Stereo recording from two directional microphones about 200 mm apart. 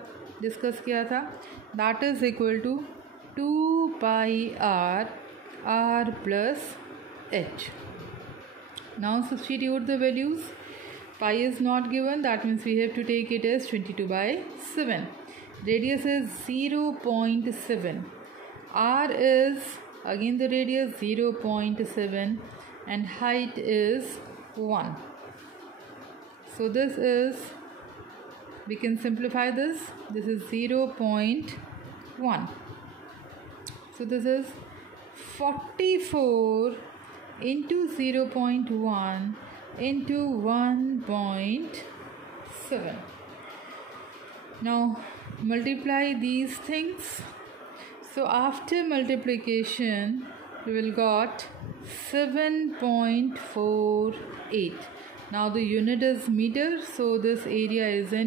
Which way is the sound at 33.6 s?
40° right (ahead or behind).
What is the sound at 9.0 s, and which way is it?
A woman's voice, 40° right (ahead or behind).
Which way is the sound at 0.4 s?
40° right (ahead or behind).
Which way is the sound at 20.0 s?
40° right (ahead or behind).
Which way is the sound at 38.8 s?
40° right (ahead or behind).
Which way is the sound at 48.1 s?
50° right (ahead or behind).